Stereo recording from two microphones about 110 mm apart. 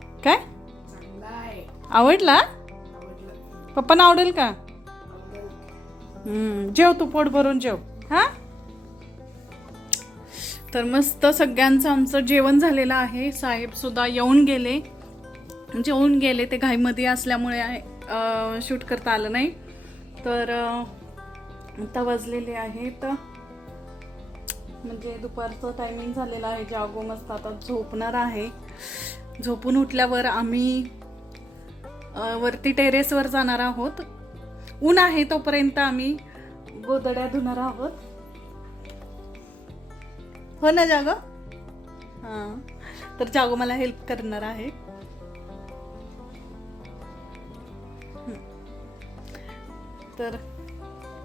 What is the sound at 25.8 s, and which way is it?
Speech, 30° right (ahead or behind).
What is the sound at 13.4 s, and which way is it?
A woman's voice, 5° right (ahead or behind).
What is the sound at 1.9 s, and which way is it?
Speech, 5° right (ahead or behind).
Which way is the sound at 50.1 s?
5° right (ahead or behind).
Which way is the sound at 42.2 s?
5° left (ahead or behind).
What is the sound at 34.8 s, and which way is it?
Speech, 25° right (ahead or behind).